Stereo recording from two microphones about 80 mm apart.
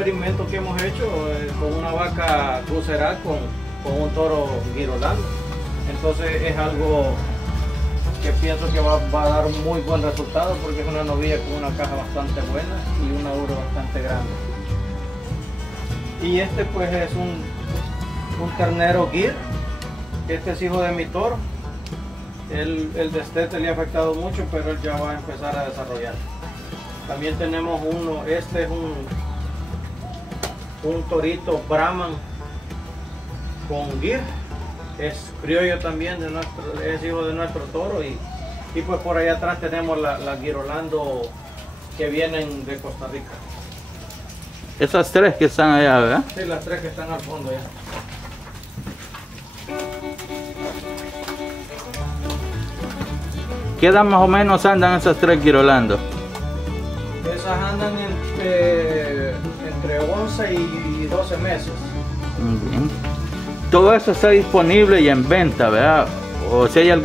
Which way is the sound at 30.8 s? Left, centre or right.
Centre.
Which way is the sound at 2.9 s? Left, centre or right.
Centre.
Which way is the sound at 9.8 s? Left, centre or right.
Centre.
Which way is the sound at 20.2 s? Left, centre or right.
Centre.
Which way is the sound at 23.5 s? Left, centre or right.
Centre.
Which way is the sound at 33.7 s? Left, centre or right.
Centre.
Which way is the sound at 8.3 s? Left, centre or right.
Centre.